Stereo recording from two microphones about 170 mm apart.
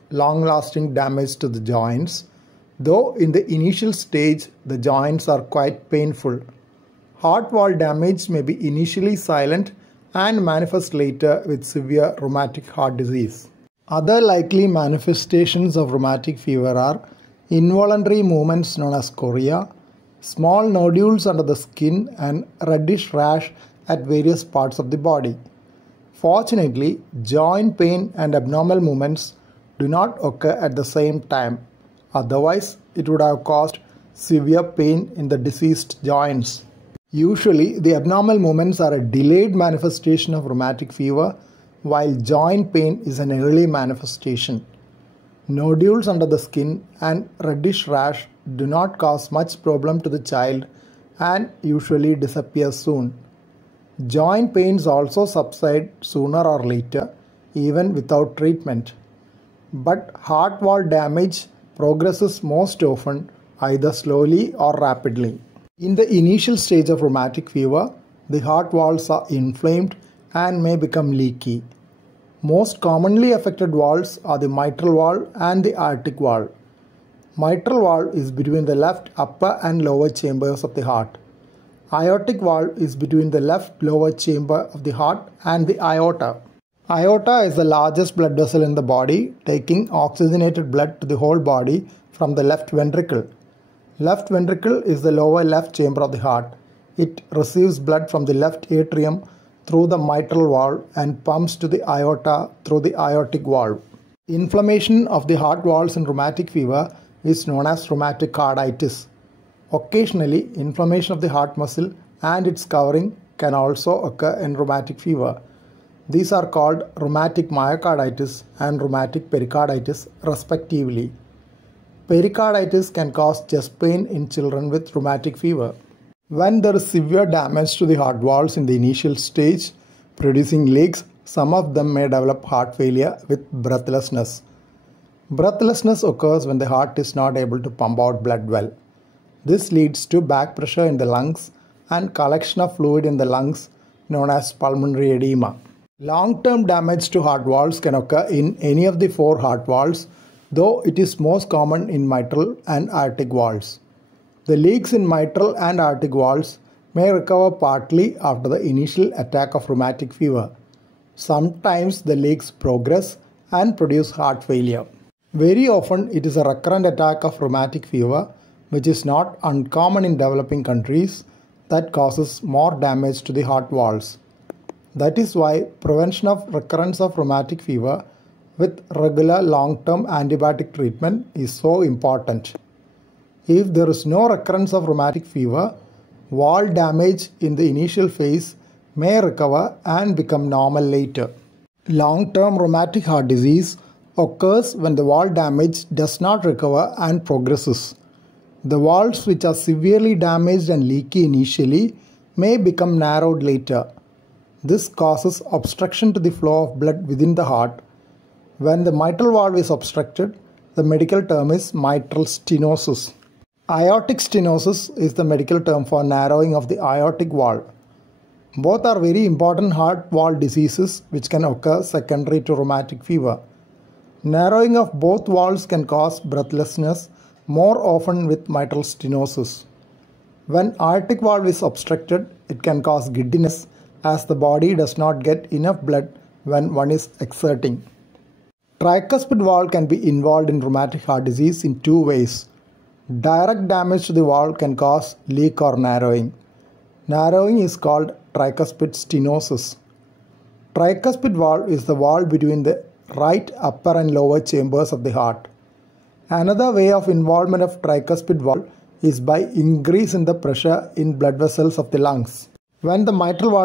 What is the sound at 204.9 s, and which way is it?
Speech, 20° left (ahead or behind).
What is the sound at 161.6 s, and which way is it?
Speech, 20° left (ahead or behind).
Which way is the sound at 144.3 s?
20° left (ahead or behind).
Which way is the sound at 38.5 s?
45° left (ahead or behind).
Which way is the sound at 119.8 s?
15° left (ahead or behind).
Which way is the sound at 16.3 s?
30° left (ahead or behind).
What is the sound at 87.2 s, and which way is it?
Speech, 50° left (ahead or behind).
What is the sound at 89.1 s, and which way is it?
Speech, 45° left (ahead or behind).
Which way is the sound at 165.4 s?
30° left (ahead or behind).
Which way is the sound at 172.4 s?
25° left (ahead or behind).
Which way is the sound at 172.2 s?
50° left (ahead or behind).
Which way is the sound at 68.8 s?
45° left (ahead or behind).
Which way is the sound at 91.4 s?
25° left (ahead or behind).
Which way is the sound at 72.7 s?
20° left (ahead or behind).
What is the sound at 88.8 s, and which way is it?
Speech, 25° left (ahead or behind).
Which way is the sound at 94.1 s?
25° left (ahead or behind).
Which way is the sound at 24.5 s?
45° left (ahead or behind).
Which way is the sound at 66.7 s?
50° left (ahead or behind).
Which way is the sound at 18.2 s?
35° left (ahead or behind).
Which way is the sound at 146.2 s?
40° left (ahead or behind).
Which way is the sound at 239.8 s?
25° left (ahead or behind).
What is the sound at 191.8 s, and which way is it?
A man's voice, 35° left (ahead or behind).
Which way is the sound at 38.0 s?
30° left (ahead or behind).